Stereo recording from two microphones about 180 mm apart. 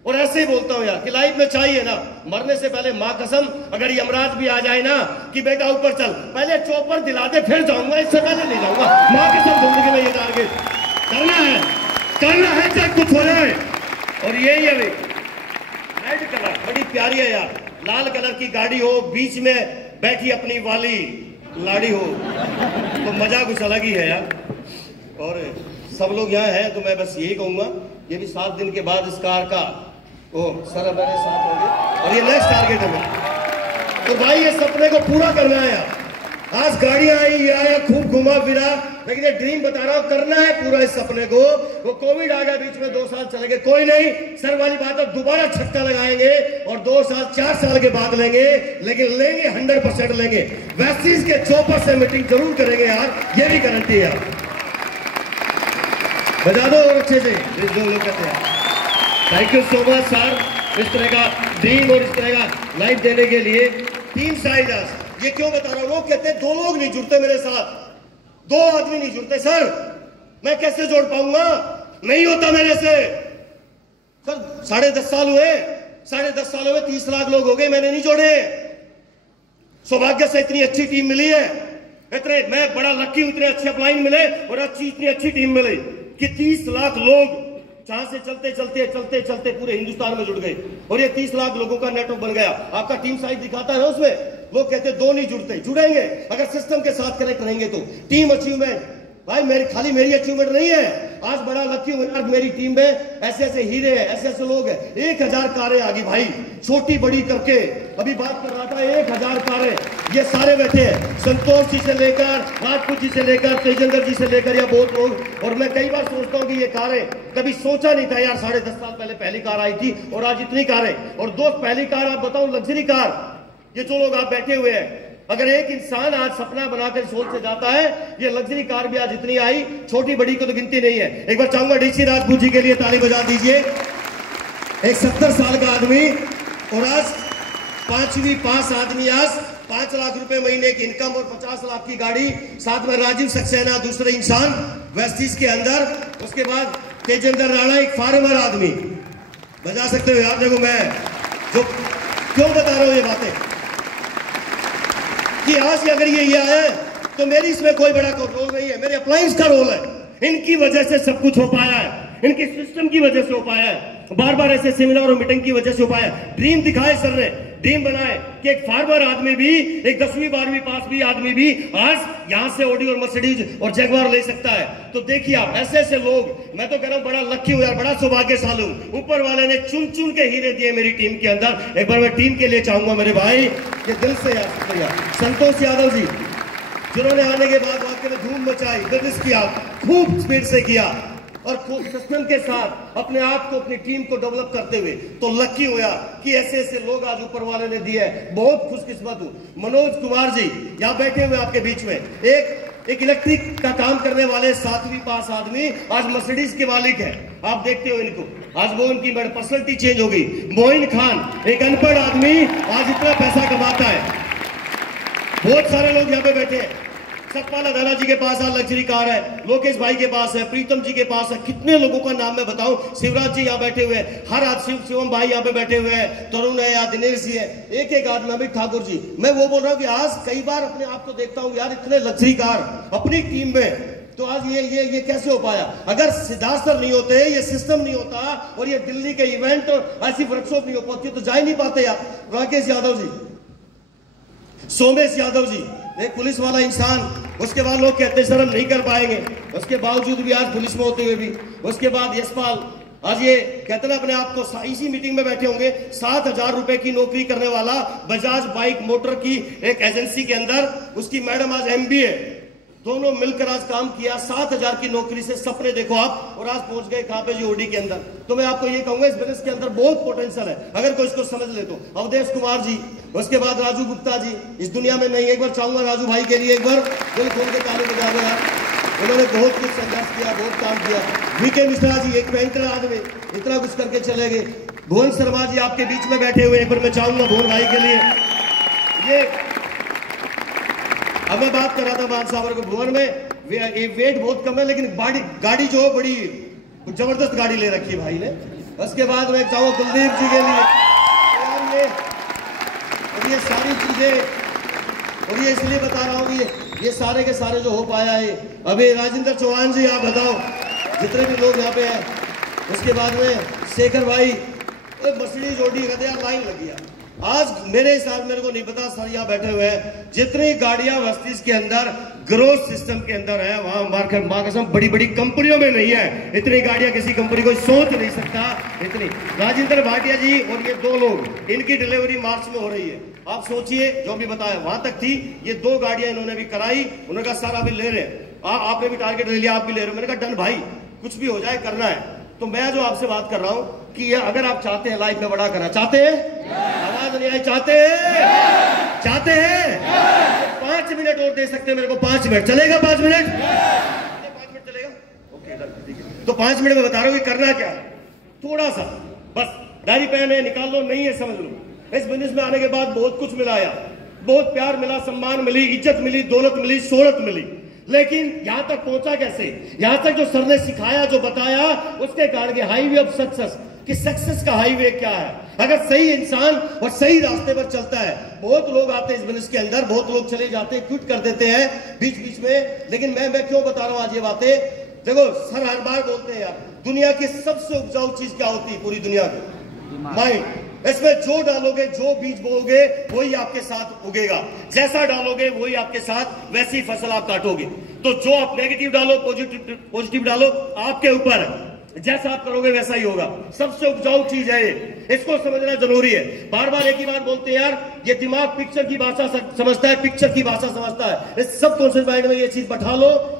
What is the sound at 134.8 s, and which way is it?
Speech, 15° right (ahead or behind).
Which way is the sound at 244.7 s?
15° right (ahead or behind).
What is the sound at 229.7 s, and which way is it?
A man's voice, 15° right (ahead or behind).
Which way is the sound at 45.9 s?
15° right (ahead or behind).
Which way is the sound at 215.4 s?
20° right (ahead or behind).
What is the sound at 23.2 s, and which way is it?
A man's voice, 10° right (ahead or behind).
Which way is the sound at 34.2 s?
25° right (ahead or behind).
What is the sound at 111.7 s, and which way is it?
A man's voice, 25° right (ahead or behind).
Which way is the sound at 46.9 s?
15° right (ahead or behind).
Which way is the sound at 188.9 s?
15° right (ahead or behind).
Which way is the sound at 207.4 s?
15° right (ahead or behind).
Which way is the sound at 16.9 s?
15° right (ahead or behind).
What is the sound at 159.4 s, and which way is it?
A man's voice, 5° right (ahead or behind).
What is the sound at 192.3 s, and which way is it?
A man's voice, 15° right (ahead or behind).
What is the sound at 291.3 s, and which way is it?
A man's voice, 15° right (ahead or behind).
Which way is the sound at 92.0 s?
20° right (ahead or behind).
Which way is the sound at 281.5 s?
15° right (ahead or behind).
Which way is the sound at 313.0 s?
15° right (ahead or behind).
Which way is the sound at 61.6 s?
20° right (ahead or behind).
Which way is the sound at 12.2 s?
5° right (ahead or behind).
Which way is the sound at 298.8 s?
15° right (ahead or behind).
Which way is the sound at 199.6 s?
15° right (ahead or behind).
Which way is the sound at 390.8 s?
15° right (ahead or behind).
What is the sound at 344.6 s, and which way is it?
A man's voice, 10° right (ahead or behind).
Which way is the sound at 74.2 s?
5° right (ahead or behind).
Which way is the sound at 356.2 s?
10° right (ahead or behind).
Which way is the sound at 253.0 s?
15° right (ahead or behind).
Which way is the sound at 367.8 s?
25° right (ahead or behind).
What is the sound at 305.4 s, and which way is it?
A man's voice, 15° right (ahead or behind).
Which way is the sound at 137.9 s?
15° right (ahead or behind).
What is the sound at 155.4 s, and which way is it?
A man's voice, 5° right (ahead or behind).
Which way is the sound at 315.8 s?
15° right (ahead or behind).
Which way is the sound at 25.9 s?
15° right (ahead or behind).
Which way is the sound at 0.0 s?
5° right (ahead or behind).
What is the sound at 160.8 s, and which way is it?
A man's voice, 10° right (ahead or behind).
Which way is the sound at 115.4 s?
20° right (ahead or behind).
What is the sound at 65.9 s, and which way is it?
A man's voice, 15° right (ahead or behind).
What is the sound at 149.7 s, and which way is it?
A man's voice, 15° right (ahead or behind).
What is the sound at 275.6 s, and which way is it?
A man's voice, 15° right (ahead or behind).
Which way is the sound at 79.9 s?
5° right (ahead or behind).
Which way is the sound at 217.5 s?
15° right (ahead or behind).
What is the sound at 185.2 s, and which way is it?
Speech, 20° right (ahead or behind).